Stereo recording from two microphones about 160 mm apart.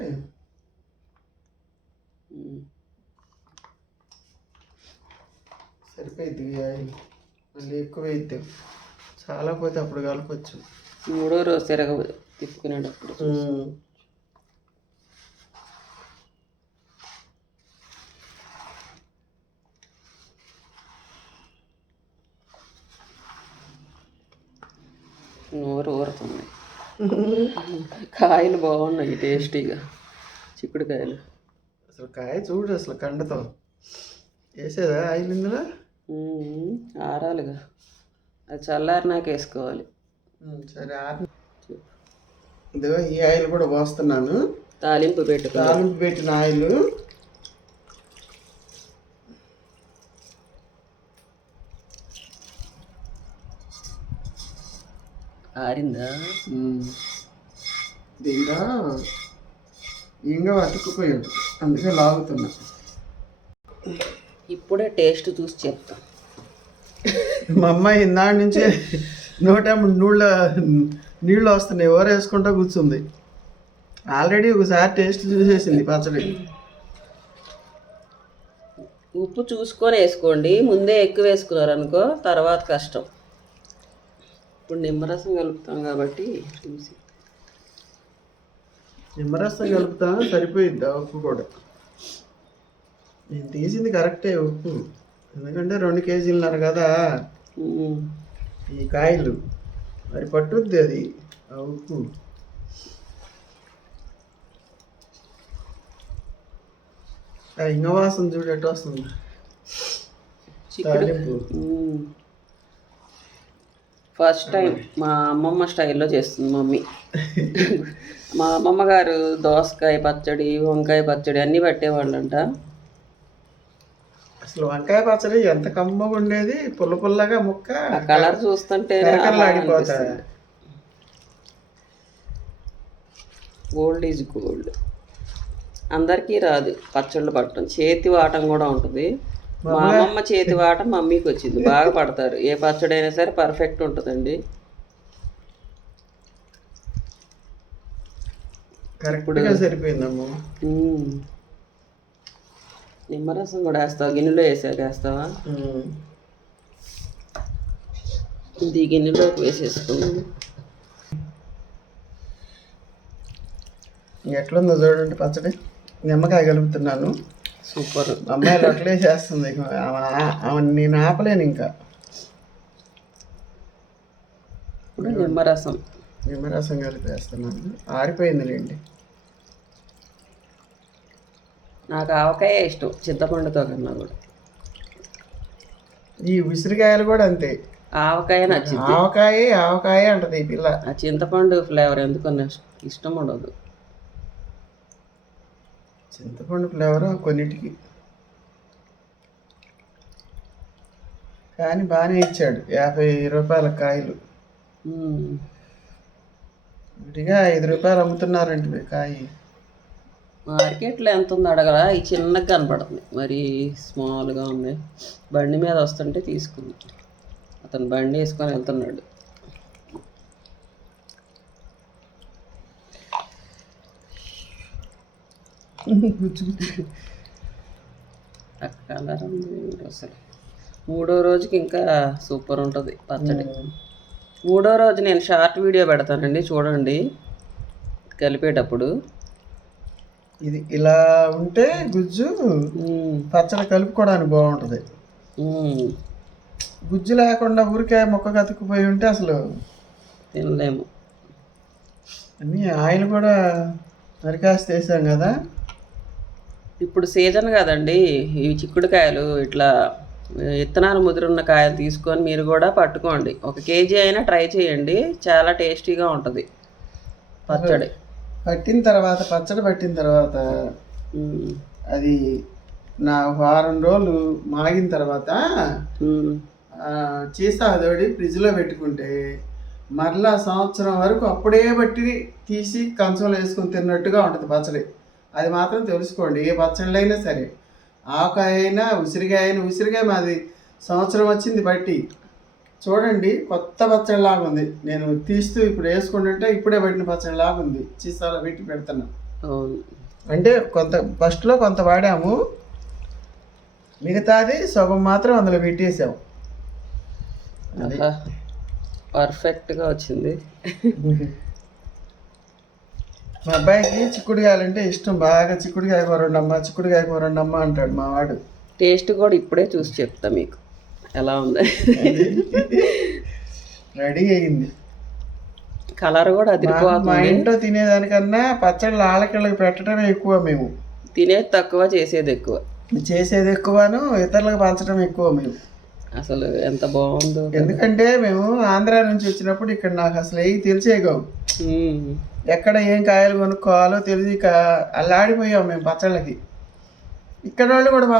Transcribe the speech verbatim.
సరిపోయింది ఆయిల్, మళ్ళీ ఎక్కువ వేద్దాం. చాలా పోతే అప్పుడు కలపచ్చు. మూడో రోజు తిరగ తిప్పుకునేటప్పుడు నోరు ఊరుతుంది. కాయలు బాగున్నాయి టేస్టీగా, చిక్కుడుకాయలు. అసలు కాయ చూడు, అసలు కండతో వేసేదా ఆయిల్ ఇందులో? ఆరాలిగా, అది చల్లారినాక వేసుకోవాలి. సరే ఆరి ఇదిగో ఈ ఆయిల్ కూడా పోస్తున్నాను. తాలింపు పెట్టు తాలింపు పెట్టిన ఆయిల్ ఆరిందా? దీంట్లో ఇంకా అతుక్కుపోయాడు, అందుకే లాగుతున్నా. ఇప్పుడే టేస్ట్ చూసి చెప్తా. మా అమ్మాయి నాటి నుంచి నూట నూళ్ళ నీళ్ళు వస్తున్నాయి, ఎవరు వేసుకుంటా కూర్చుంది. ఆల్రెడీ ఒకసారి టేస్ట్ చూసేసింది పచ్చడి. ఉప్పు చూసుకొని వేసుకోండి, ముందే ఎక్కువ వేసుకున్నారు అనుకో తర్వాత కష్టం. ఇప్పుడు నిమ్మరసం కలుపుతాం కాబట్టి చూసి నిమ్మరసం కలుపుతా, సరిపోయిద్దా ఉప్పు కూడా? నేను తీసింది కరెక్టే ఉప్పు, ఎందుకంటే రెండు కేజీలున్నారు కదా ఈ కాయలు, మరి పట్టుద్ది అది ఆ ఉప్పు. ఆ ఇంగవాసన చూడట్టు వస్తుంది తాలింపు. ఫస్ట్ టైం మా అమ్మమ్మ స్టైల్లో చేస్తుంది మమ్మీ. మా అమ్మమ్మ గారు దోసకాయ పచ్చడి, వంకాయ పచ్చడి అన్నీ పెట్టేవాళ్ళంట. అసలు వంకాయ పచ్చడి ఎంత కమ్మగా ఉండేది, పుల్ల పుల్లగా ముక్క, కలర్ చూస్తుంటే ఆడిపోతాయి. Gold is gold. అందరికీ రాదు పచ్చళ్ళు పట్టడం, చేతి వాటం కూడా ఉంటుంది. మా అమ్మమ్మ చేతి వాటం మమ్మీకి వచ్చింది, బాగా పడతారు. ఏ పచ్చడి అయినా సరే పర్ఫెక్ట్ ఉంటుందండి. కరెక్ట్గా సరిపోయిందమ్మా. నిమ్మరసం కూడా వేస్తావా? గిన్నెలో వేసాక వేస్తావా? ఇది గిన్నెలోకి వేసేసుకున్నాను. ఎట్లుందో చూడండి పచ్చడి. నిమ్మకాయ కలుపుతున్నాను. సూపర్. అమ్మాయిలు అట్లే చేస్తుంది, నేను ఆపలేను ఇంకా. ఇప్పుడు నిమ్మరసం నిమ్మరసం కలిపేస్తున్నాను. ఆరిపోయిందిలేండి. నాకు ఆవకాయ ఇష్టం చింతపండుతో కన్నా కూడా. ఈ ఉసిరికాయలు కూడా అంతే, ఆవకాయ నచ్చింది. ఆవకాయ ఆవకాయ అంటది ఈ పిల్ల. ఆ చింతపండు ఫ్లేవర్ ఎందుకన్నా ఇష్టం ఉండదు. చింతపండు ఫ్లేవర్ కొన్నిటికి, కానీ బాగానే ఇచ్చాడు. యాభై రూపాయల కాయలు విడిగా ఐదు రూపాయలు అమ్ముతున్నారంటే కాయ. మార్కెట్లో ఎంత ఉంది అడగరా, ఈ చిన్నగా కనపడుతుంది, మరి స్మాల్గా ఉంది. బండి మీద వస్తుంటే తీసుకుంది, అతను బండి వేసుకొని వెళ్తున్నాడు. కలర్ ఉంది అసలు. మూడో రోజుకి ఇంకా సూపర్ ఉంటుంది పచ్చడి. మూడో రోజు నేను షార్ట్ వీడియో పెడతానండి, చూడండి కలిపేటప్పుడు. ఇది ఇలా ఉంటే గుజ్జు పచ్చడి కలుపుకోవడానికి బాగుంటుంది. గుజ్జు లేకుండా ఊరికాయ మొక్క కతుక్కుపోయి ఉంటే అసలు తినలేము. అన్నీ ఆయిల్ కూడా నరికాసి వేసాం కదా. ఇప్పుడు సీజన్ కదండి ఇవి చిక్కుడుకాయలు. ఇట్లా విత్తనాలు ముదిరున్న కాయలు తీసుకొని మీరు కూడా పట్టుకోండి. ఒక కేజీ అయినా ట్రై చేయండి, చాలా టేస్టీగా ఉంటుంది పచ్చడి. పట్టిన తర్వాత పచ్చడి పట్టిన తర్వాత అది నా వారం రోజులు మాగిన తర్వాత చీసా అదోడి ఫ్రిడ్జ్లో పెట్టుకుంటే మరలా సంవత్సరం వరకు అప్పుడే బట్టి తీసి కంచంలో వేసుకొని తిన్నట్టుగా ఉంటుంది పచ్చడి. అది మాత్రం తెలుసుకోండి. ఏ పచ్చళ్ళు అయినా సరే, ఆవకాయ అయినా ఉసిరికాయ అయినా. ఉసిరికాయ మాది సంవత్సరం వచ్చింది బట్టి, చూడండి కొత్త పచ్చడిలాగా ఉంది. నేను తీస్తూ ఇప్పుడు వేసుకుంటుంటే ఇప్పుడే పట్టిన పచ్చడిలాగా ఉంది. చీసాలో పెట్టి పెడుతున్నాం. అంటే కొంత ఫస్ట్లో కొంత వాడాము, మిగతాది సగం మాత్రం అందులో పెట్టేసాము. అది పర్ఫెక్ట్గా వచ్చింది. మా అబ్బాయికి చిక్కుడుకాయలంటే ఇష్టం బాగా. చిక్కుడుకాయ కూర వండమ్మా, చిక్కుడుకాయ కూర వండమ్మా అంటాడు మా వాడు. టేస్ట్ కూడా ఇప్పుడే చూసి చెప్తా మీకు ఎలా ఉంది. రెడీ అయింది. కలర్ కూడా అదిరిపోతుంది. మా ఇంట్లో తినేదానికన్నా పచ్చళ్ళు ఆళ్ళకిళ్ళకి పెట్టడమే ఎక్కువ. మేము తినేది తక్కువ, చేసేది ఎక్కువ. చేసేది ఎక్కువను ఇతరులకు పంచడం ఎక్కువ. మేము అసలు ఎంత బాగుందో. ఎందుకంటే మేము ఆంధ్ర నుంచి వచ్చినప్పుడు ఇక్కడ నాకు అసలు ఏవి తెలిసేగావు. ఎక్కడ ఏం కాయలు కొనుక్కోవాలో తెలియక అల్లాడిపోయాం మేము పచ్చళ్ళకి. ఇక్కడ వాళ్ళు కూడా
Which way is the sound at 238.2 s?
5° right (ahead or behind).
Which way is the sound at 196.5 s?
10° left (ahead or behind).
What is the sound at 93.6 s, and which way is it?
Speech, 15° left (ahead or behind).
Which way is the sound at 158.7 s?
35° right (ahead or behind).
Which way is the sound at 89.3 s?
5° left (ahead or behind).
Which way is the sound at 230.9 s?
10° right (ahead or behind).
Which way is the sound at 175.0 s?
20° right (ahead or behind).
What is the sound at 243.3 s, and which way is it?
Speech, 5° left (ahead or behind).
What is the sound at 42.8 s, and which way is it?
A man's voice, 20° left (ahead or behind).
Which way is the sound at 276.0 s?
15° right (ahead or behind).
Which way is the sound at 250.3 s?
30° right (ahead or behind).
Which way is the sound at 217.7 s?
30° right (ahead or behind).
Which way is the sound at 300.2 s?
10° left (ahead or behind).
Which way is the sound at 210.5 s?
20° right (ahead or behind).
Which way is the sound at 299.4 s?
20° right (ahead or behind).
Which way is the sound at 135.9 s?
Centre (ahead or behind).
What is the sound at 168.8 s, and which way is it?
Speech, 5° left (ahead or behind).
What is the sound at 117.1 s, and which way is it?
Speech, 10° left (ahead or behind).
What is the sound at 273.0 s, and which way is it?
Speech, 15° left (ahead or behind).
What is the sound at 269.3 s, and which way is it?
Speech, 25° left (ahead or behind).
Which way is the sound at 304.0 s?
Centre (ahead or behind).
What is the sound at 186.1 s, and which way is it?
Speech, 5° left (ahead or behind).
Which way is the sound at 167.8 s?
5° left (ahead or behind).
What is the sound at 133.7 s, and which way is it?
Speech, centre (ahead or behind).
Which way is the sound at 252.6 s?
5° left (ahead or behind).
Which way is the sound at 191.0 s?
20° right (ahead or behind).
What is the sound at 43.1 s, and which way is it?
A man's voice, 35° left (ahead or behind).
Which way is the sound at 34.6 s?
Centre (ahead or behind).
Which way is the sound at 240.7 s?
5° left (ahead or behind).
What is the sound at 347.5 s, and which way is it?
Speech, 5° left (ahead or behind).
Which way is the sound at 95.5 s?
5° left (ahead or behind).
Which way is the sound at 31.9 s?
Centre (ahead or behind).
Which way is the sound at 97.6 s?
15° right (ahead or behind).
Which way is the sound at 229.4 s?
20° left (ahead or behind).